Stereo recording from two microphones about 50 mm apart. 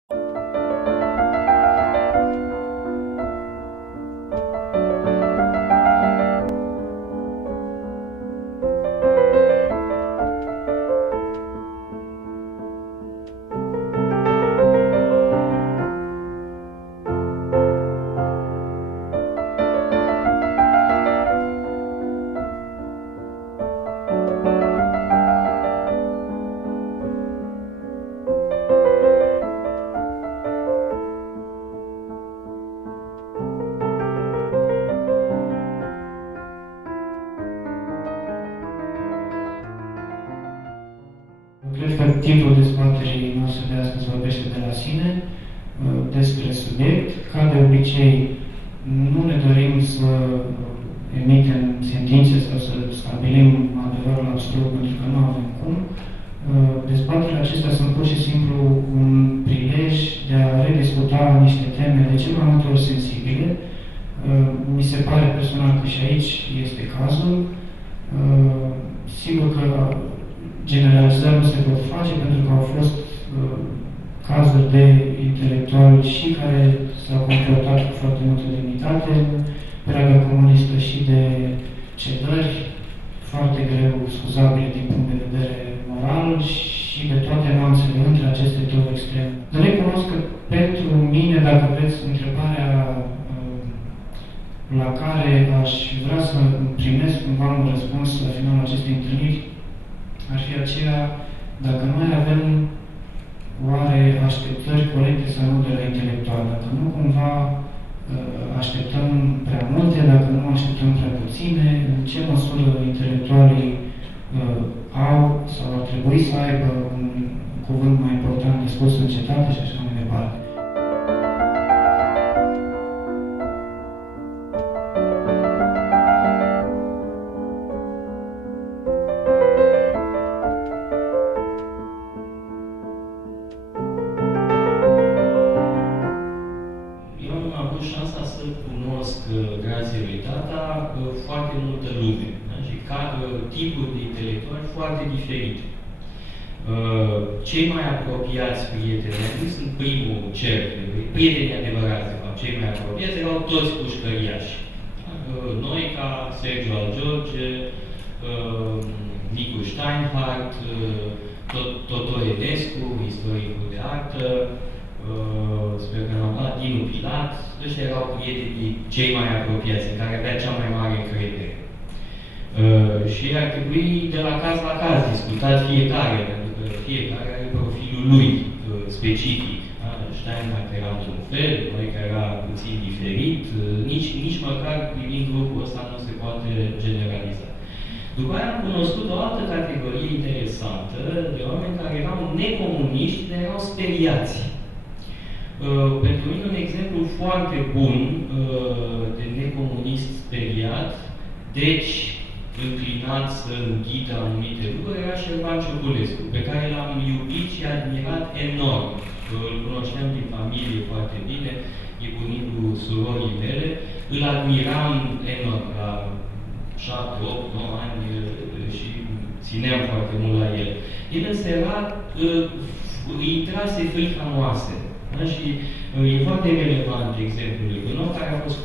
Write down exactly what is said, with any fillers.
Cred că titlul dezbaterii noastre de astăzi vorbește de la sine despre subiect. Ca de obicei, nu ne dorim să emitem sentințe sau să stabilim adevărul absolut, pentru că nu avem cum. Dezbaterile acestea sunt pur și simplu un prilej de a rediscuta niște teme de cel mai multe ori sensibile. Mi se pare personal că și aici este cazul. Sigur că generalizări nu se pot face, pentru că au fost uh, cazuri de intelectuali și care s-au comportat cu foarte multă demnitate în perioada comunistă și de cedări foarte greu scuzabile din punct de vedere moral și de toate nuanțele între aceste două extreme. Dar recunosc că pentru mine, dacă vreți, întrebarea uh, la care aș vrea să primesc cumva un răspuns la finalul acestei întâlniri, ar fi aceea, dacă noi avem oare așteptări corecte sau nu de la intelectual, dacă nu cumva așteptăm prea multe, dacă nu așteptăm prea puține, în ce măsură intelectualii au sau ar trebui să aibă un cuvânt mai important de spus în cetate și așa mai departe. Șansa să cunosc, grație lui tata, foarte multă lume. Da? Și ca tipuri de intelectuali foarte diferite. Cei mai apropiați prieteni sunt primul cerc, prietenii adevărați, cei mai apropiați erau toți pușcăriași. Noi, ca Sergiu al George, Nicu Steinhardt, Totoredescu, istoricul de artă, sper că n-am dat, Dinu Pilat, ăștia erau prietenii cei mai apropiați, în care avea cea mai mare încredere. Uh, și ar trebui de la caz la caz discutat fiecare, pentru că fiecare are profilul lui uh, specific. Da? Steinhardt era într-un fel, noi care era puțin diferit, uh, nici, nici măcar privind grupul ăsta nu se poate generaliza. După aia am cunoscut o altă categorie interesantă de oameni care erau necomuniști, dar erau speriați. Uh, pentru mine un exemplu foarte bun uh, de necomunist speriat, deci înclinat să înghidă anumite lucruri, era Șerban Ciopulescu, pe care l-am iubit și admirat enorm. Uh, îl cunoșteam din familie foarte bine, e bunicul surorii mele, îl admiram enorm, la șapte, opt, nouă ani uh, și țineam foarte mult la el. El însă era, uh, îi trase frica noastră. Da? Și e foarte relevant exemplul lui Gounod, care a fost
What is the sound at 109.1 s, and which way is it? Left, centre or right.
Speech, left.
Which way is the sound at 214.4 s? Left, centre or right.
Left.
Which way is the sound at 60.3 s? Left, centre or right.
Left.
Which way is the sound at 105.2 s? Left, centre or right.
Left.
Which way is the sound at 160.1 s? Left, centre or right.
Left.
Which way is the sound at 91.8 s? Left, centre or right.
Left.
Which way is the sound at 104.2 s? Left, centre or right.
Left.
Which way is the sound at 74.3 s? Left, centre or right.
Left.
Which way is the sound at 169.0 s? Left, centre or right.
Left.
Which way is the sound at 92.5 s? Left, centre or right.
Left.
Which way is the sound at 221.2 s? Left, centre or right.
Left.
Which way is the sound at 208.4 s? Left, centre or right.
Left.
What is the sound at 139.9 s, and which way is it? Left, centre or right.
A man's voice, left.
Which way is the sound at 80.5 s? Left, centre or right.
Left.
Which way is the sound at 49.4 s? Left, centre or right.
Left.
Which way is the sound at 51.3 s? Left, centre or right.
Left.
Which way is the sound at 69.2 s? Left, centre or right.
Left.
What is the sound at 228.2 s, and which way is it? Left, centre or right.
Mantra, left.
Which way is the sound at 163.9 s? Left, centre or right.
Centre.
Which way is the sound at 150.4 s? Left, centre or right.
Left.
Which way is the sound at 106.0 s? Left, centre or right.
Left.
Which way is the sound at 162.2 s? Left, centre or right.
Left.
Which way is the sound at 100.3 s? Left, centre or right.
Left.